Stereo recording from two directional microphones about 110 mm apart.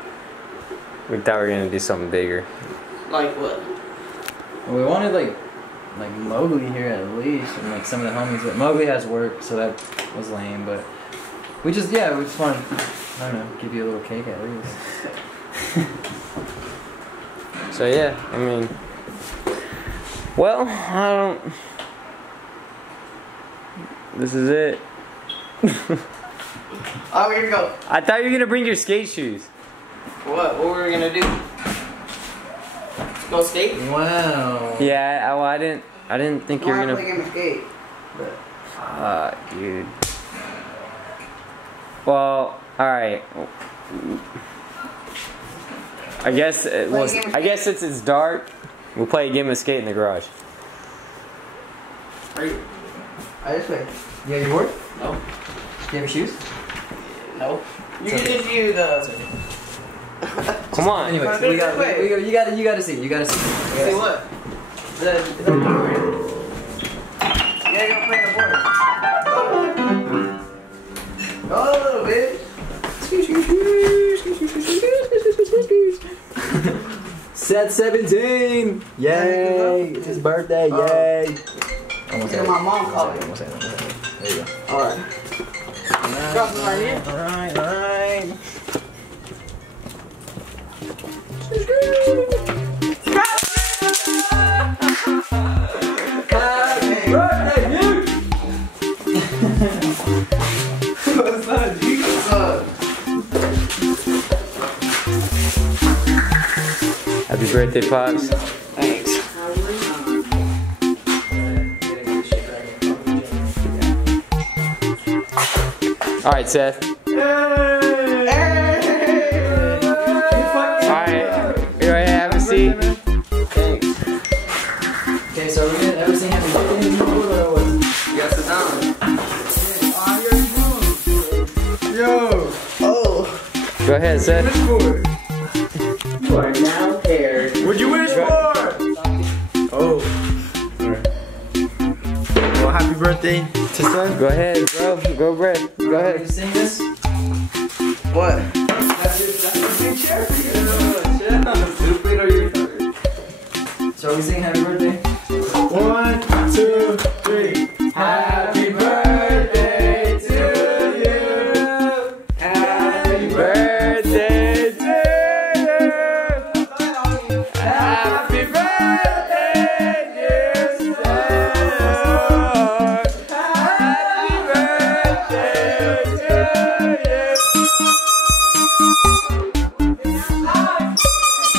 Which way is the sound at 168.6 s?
Centre (ahead or behind).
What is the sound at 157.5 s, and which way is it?
Music, centre (ahead or behind).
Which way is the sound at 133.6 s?
Centre (ahead or behind).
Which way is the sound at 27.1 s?
10° left (ahead or behind).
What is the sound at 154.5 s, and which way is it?
Music, centre (ahead or behind).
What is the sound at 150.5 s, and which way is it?
Music, centre (ahead or behind).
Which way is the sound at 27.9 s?
10° right (ahead or behind).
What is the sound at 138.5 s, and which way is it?
Music, centre (ahead or behind).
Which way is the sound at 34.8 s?
20° right (ahead or behind).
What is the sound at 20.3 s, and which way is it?
Speech, 15° right (ahead or behind).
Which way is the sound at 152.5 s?
Centre (ahead or behind).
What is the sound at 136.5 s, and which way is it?
Music, centre (ahead or behind).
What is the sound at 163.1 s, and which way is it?
Music, centre (ahead or behind).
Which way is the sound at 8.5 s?
10° left (ahead or behind).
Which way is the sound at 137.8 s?
15° right (ahead or behind).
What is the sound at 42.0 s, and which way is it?
Speech, 10° right (ahead or behind).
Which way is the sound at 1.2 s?
10° left (ahead or behind).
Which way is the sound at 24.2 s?
15° right (ahead or behind).